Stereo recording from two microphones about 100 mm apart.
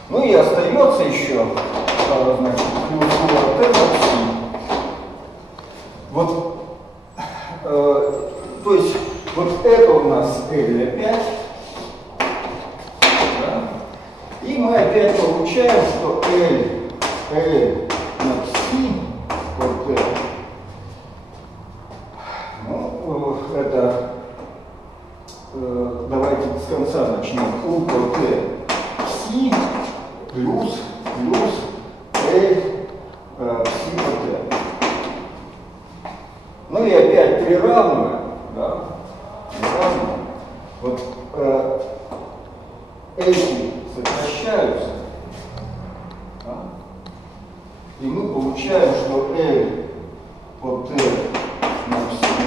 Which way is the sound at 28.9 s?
Centre (ahead or behind).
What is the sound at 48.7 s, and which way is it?
A man's voice, 5° right (ahead or behind).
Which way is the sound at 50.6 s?
5° right (ahead or behind).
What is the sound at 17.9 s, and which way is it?
Tap, 5° right (ahead or behind).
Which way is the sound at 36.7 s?
5° right (ahead or behind).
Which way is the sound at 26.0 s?
5° right (ahead or behind).